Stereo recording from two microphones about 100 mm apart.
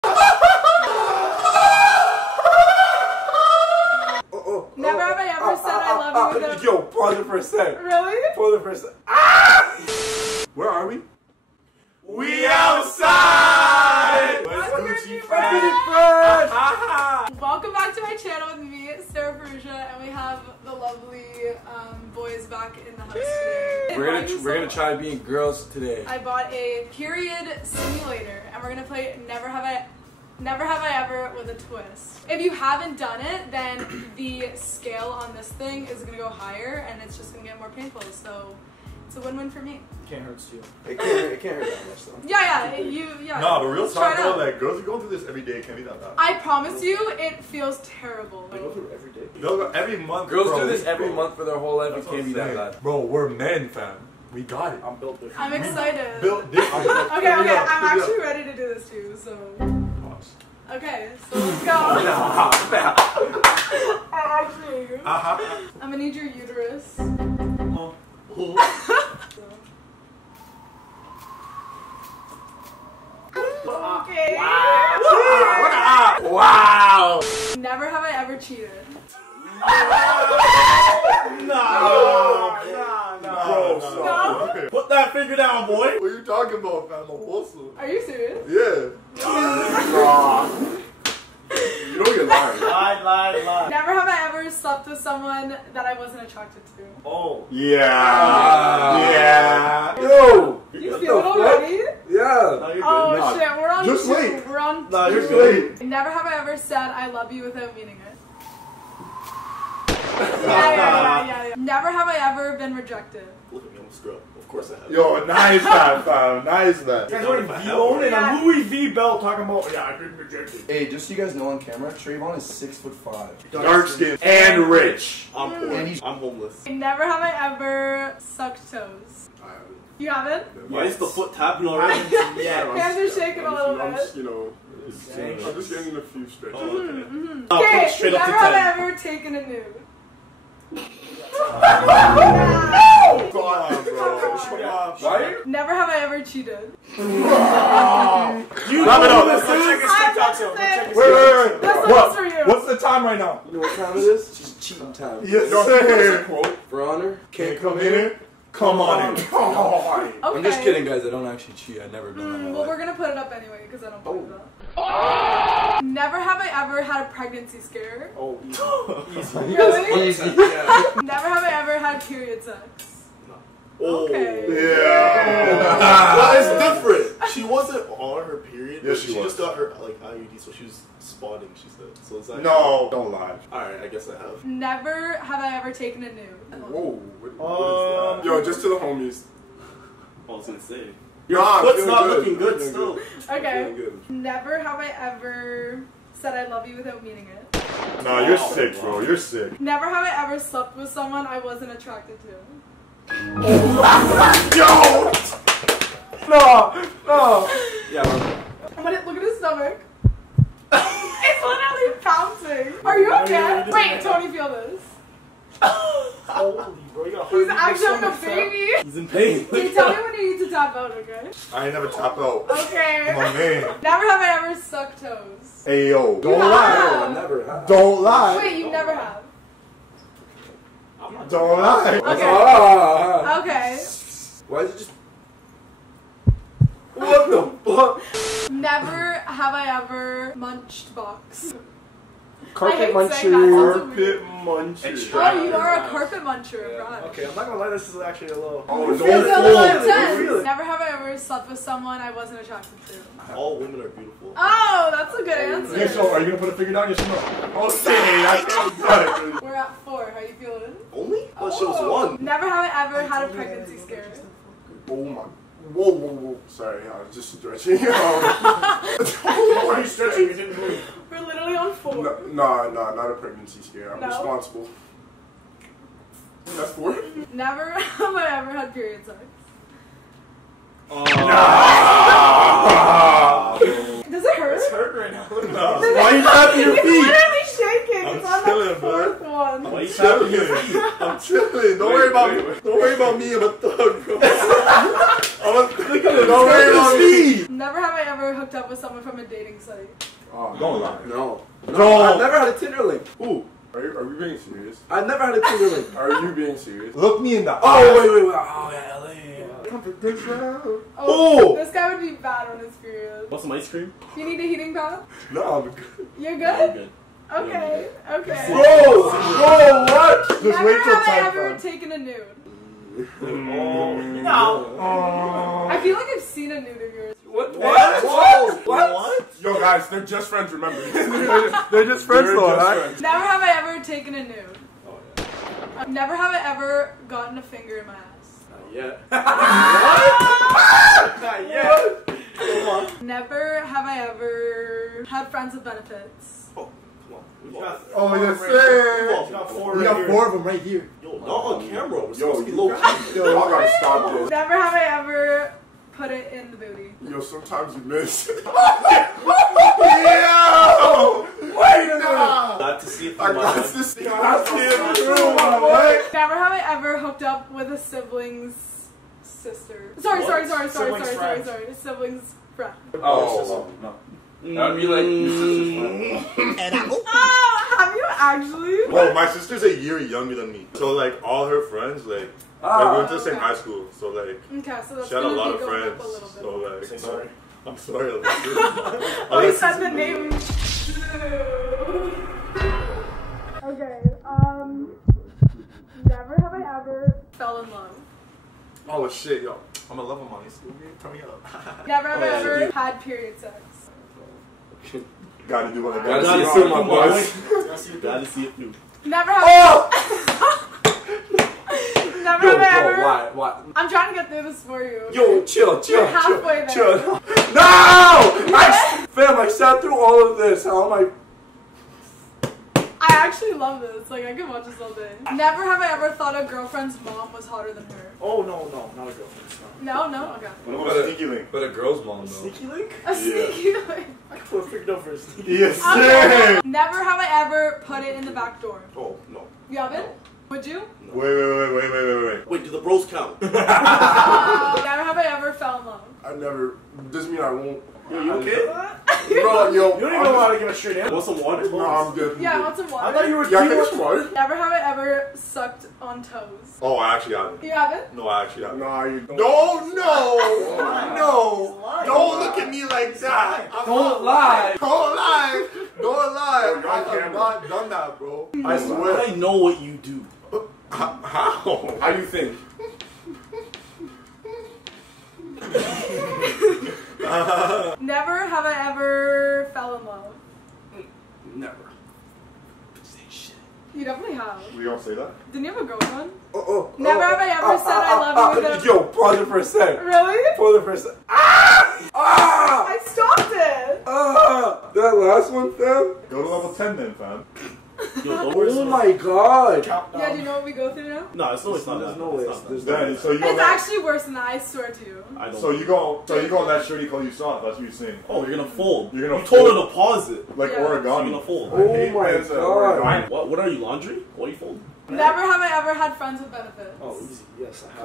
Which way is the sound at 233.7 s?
5° right (ahead or behind).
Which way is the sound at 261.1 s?
5° right (ahead or behind).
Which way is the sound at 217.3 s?
Centre (ahead or behind).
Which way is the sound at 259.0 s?
5° left (ahead or behind).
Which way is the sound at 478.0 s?
15° left (ahead or behind).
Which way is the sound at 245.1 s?
5° left (ahead or behind).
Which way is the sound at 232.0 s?
Centre (ahead or behind).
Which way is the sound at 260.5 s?
5° left (ahead or behind).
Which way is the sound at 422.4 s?
10° right (ahead or behind).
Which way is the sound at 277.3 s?
10° left (ahead or behind).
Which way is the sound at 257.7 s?
Centre (ahead or behind).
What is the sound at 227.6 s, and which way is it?
Speech, 35° left (ahead or behind).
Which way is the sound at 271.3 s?
15° left (ahead or behind).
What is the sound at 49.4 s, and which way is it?
Speech, 5° right (ahead or behind).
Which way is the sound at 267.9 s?
15° left (ahead or behind).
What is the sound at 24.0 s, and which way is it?
Speech, 15° left (ahead or behind).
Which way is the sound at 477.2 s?
Centre (ahead or behind).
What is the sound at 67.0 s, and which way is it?
Music, centre (ahead or behind).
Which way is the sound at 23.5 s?
Centre (ahead or behind).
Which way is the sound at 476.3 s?
15° left (ahead or behind).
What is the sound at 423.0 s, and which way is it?
Speech, 10° left (ahead or behind).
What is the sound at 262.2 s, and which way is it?
A woman's voice, 15° left (ahead or behind).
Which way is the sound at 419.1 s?
10° right (ahead or behind).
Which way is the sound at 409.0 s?
10° left (ahead or behind).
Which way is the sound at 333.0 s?
5° left (ahead or behind).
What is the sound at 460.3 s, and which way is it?
A woman's voice, 10° left (ahead or behind).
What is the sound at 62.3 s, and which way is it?
A man's voice, 15° left (ahead or behind).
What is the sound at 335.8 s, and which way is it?
Speech, 10° left (ahead or behind).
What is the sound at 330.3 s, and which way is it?
Speech, 40° right (ahead or behind).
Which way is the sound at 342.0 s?
5° left (ahead or behind).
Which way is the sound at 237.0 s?
Centre (ahead or behind).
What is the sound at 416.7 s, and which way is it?
Speech, 5° right (ahead or behind).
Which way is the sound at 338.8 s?
5° right (ahead or behind).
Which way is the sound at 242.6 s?
5° left (ahead or behind).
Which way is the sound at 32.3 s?
5° left (ahead or behind).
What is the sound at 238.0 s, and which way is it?
A woman's voice, centre (ahead or behind).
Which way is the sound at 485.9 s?
5° right (ahead or behind).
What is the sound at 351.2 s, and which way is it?
A man's voice, 10° right (ahead or behind).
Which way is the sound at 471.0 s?
Centre (ahead or behind).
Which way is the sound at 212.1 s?
10° left (ahead or behind).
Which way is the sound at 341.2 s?
5° right (ahead or behind).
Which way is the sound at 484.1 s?
10° left (ahead or behind).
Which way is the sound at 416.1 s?
10° left (ahead or behind).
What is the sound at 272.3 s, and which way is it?
A man's voice, 5° right (ahead or behind).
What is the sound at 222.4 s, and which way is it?
A woman's voice, 10° left (ahead or behind).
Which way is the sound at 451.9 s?
10° right (ahead or behind).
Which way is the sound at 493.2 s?
10° left (ahead or behind).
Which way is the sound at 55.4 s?
5° left (ahead or behind).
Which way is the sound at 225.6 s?
40° left (ahead or behind).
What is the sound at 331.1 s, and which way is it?
Speech, 15° left (ahead or behind).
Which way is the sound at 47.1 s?
5° left (ahead or behind).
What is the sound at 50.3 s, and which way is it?
A man's voice, 15° left (ahead or behind).